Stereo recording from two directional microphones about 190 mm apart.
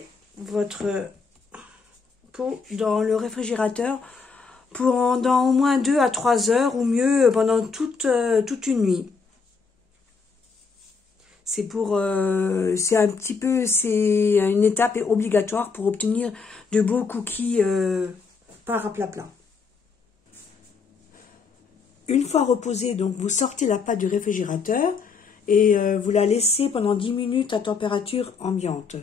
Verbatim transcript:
votre pot dans le réfrigérateur pendant au moins deux à trois heures ou mieux pendant toute, euh, toute une nuit. C'est pour, euh, c'est un petit peu, c'est une étape obligatoire pour obtenir de beaux cookies euh, par à plat plat. Une fois reposé, donc vous sortez la pâte du réfrigérateur et euh, vous la laissez pendant dix minutes à température ambiante.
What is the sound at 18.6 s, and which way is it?
Speech, 10° right (ahead or behind).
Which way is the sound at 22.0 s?
35° left (ahead or behind).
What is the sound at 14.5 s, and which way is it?
Speech, 10° left (ahead or behind).